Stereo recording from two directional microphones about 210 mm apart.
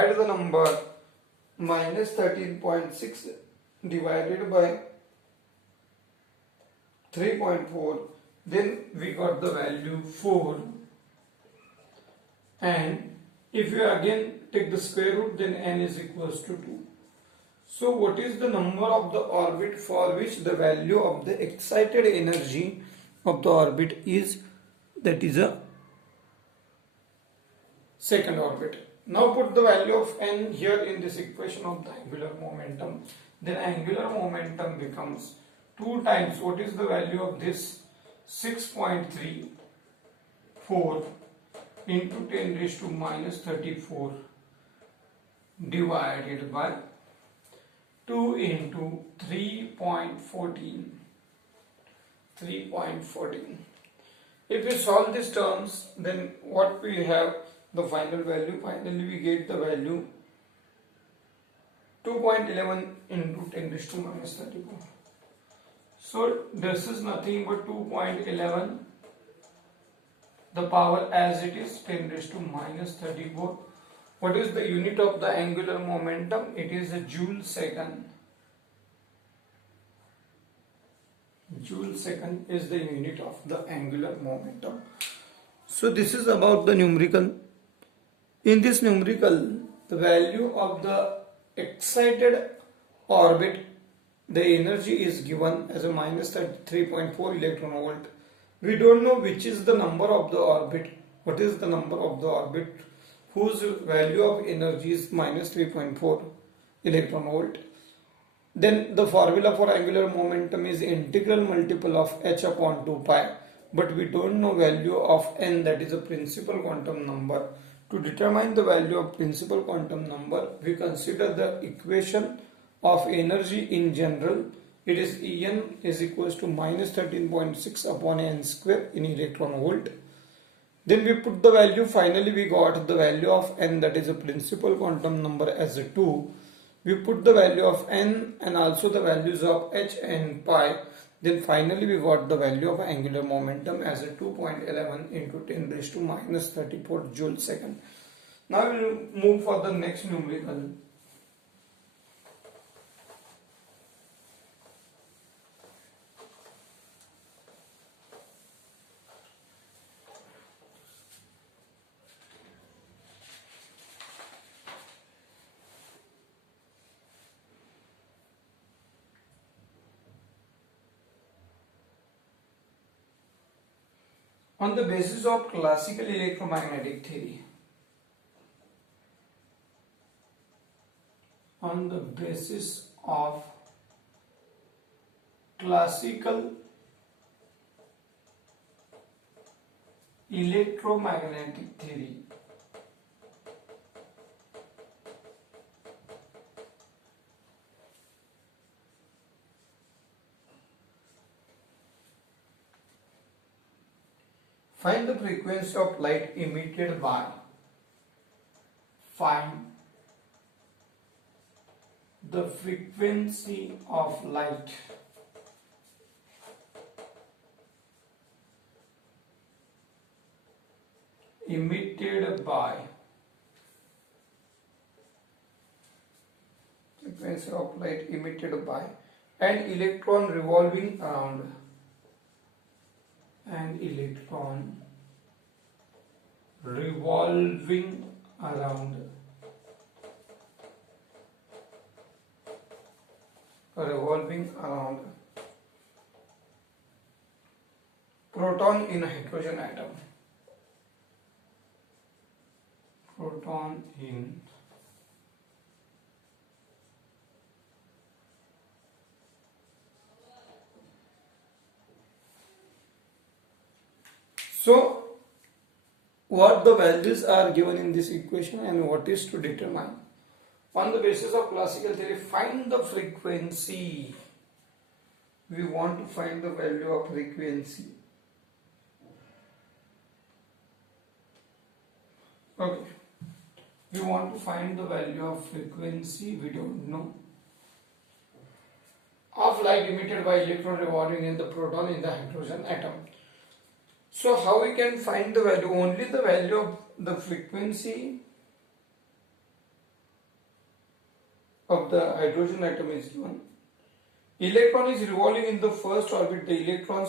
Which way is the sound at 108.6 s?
40° right (ahead or behind).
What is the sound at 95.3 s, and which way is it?
Speech, 45° right (ahead or behind).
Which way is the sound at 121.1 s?
50° right (ahead or behind).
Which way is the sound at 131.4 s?
35° right (ahead or behind).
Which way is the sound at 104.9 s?
45° right (ahead or behind).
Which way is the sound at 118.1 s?
20° right (ahead or behind).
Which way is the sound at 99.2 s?
45° right (ahead or behind).